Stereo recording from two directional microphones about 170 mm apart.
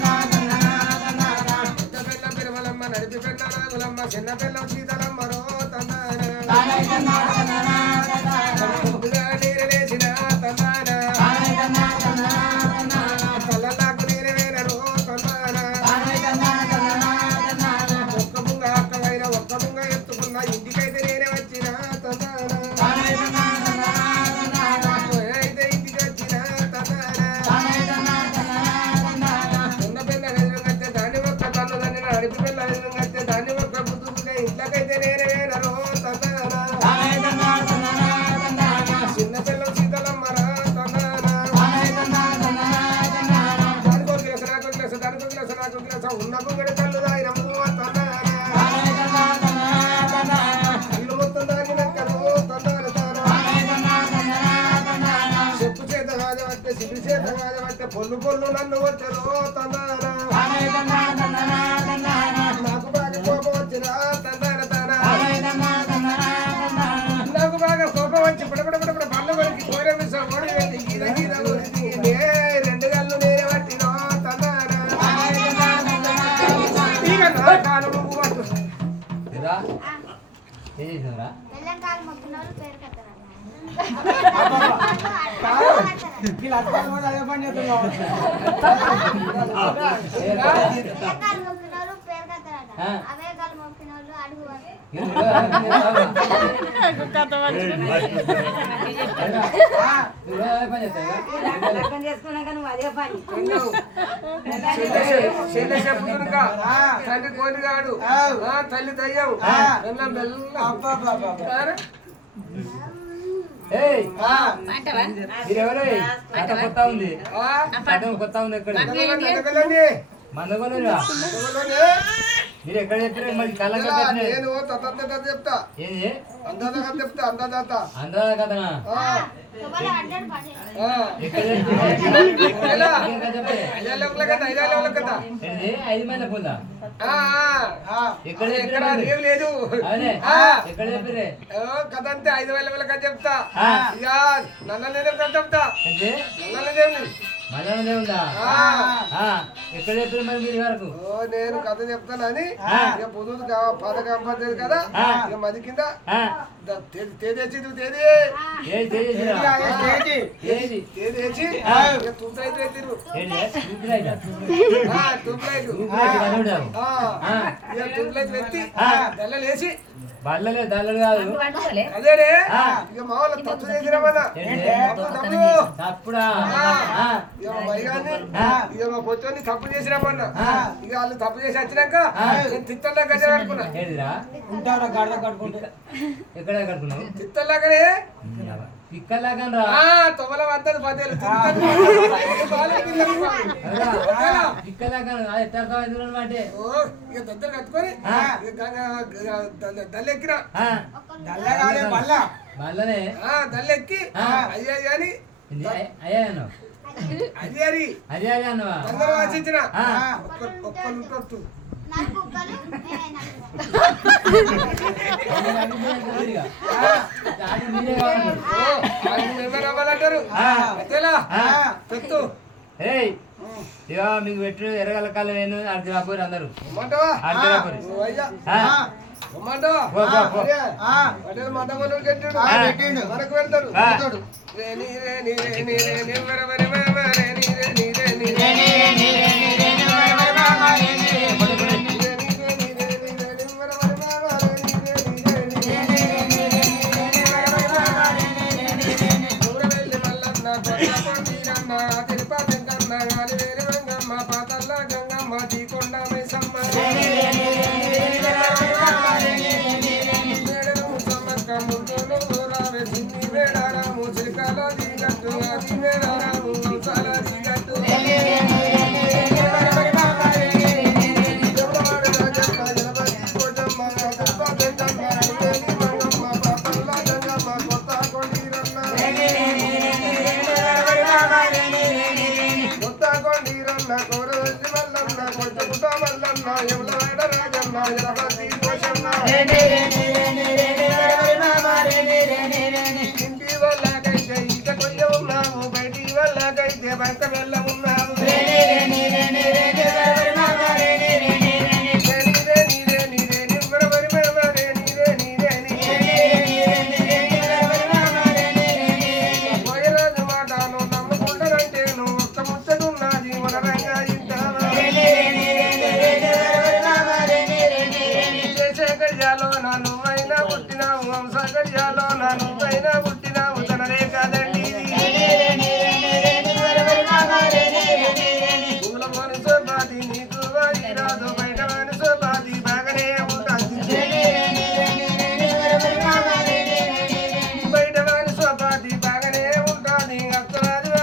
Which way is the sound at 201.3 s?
35° right (ahead or behind).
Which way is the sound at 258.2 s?
20° right (ahead or behind).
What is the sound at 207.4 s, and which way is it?
Speech, 25° right (ahead or behind).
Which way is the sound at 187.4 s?
25° right (ahead or behind).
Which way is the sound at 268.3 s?
20° right (ahead or behind).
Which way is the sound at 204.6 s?
25° right (ahead or behind).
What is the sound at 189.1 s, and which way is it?
A man's voice, 30° right (ahead or behind).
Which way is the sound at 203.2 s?
25° right (ahead or behind).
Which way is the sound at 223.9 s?
10° right (ahead or behind).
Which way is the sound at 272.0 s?
25° right (ahead or behind).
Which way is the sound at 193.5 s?
90° right.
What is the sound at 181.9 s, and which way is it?
A man's voice, 30° right (ahead or behind).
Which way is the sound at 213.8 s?
65° right (ahead or behind).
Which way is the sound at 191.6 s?
15° right (ahead or behind).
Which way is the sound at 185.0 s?
35° right (ahead or behind).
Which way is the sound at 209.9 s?
35° right (ahead or behind).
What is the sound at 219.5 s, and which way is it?
A man's voice, 20° right (ahead or behind).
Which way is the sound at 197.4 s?
25° right (ahead or behind).